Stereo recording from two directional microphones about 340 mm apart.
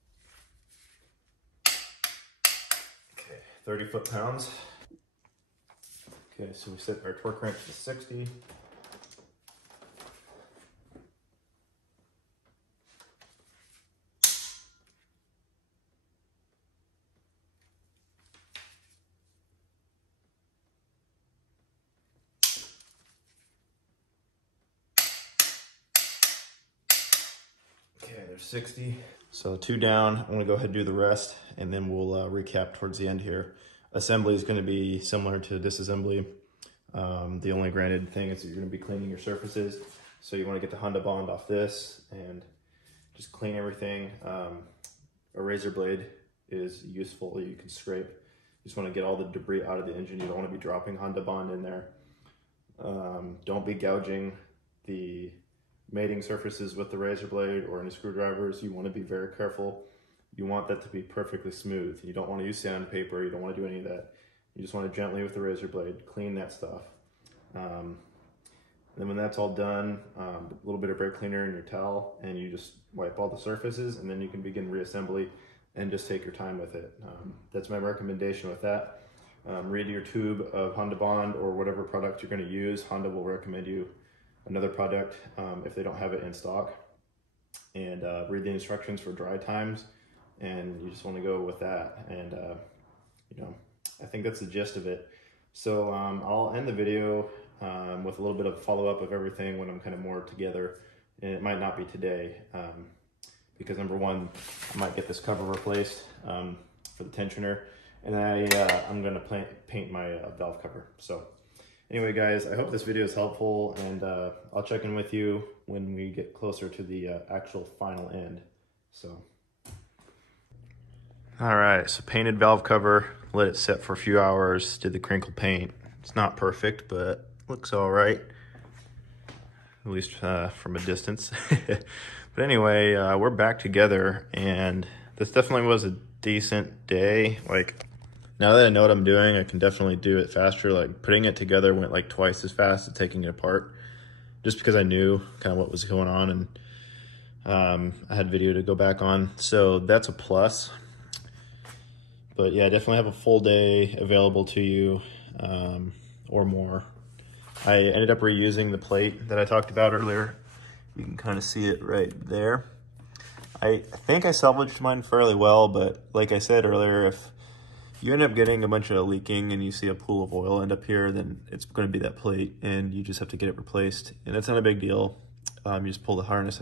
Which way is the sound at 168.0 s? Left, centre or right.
Centre.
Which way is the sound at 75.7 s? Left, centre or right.
Centre.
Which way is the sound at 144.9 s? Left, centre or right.
Centre.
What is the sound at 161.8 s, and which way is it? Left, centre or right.
Speech, centre.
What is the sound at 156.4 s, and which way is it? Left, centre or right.
Speech, centre.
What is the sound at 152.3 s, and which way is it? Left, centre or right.
Speech, centre.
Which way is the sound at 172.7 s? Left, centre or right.
Centre.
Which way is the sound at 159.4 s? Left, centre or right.
Centre.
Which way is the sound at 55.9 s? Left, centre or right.
Centre.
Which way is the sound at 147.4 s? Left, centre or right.
Centre.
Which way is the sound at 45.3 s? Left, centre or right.
Right.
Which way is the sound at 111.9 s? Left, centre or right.
Right.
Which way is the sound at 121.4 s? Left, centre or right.
Centre.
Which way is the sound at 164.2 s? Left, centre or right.
Centre.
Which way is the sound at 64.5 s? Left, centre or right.
Centre.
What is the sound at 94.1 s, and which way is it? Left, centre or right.
Speech, right.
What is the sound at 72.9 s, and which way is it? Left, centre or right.
Speech, centre.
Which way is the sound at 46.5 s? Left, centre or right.
Centre.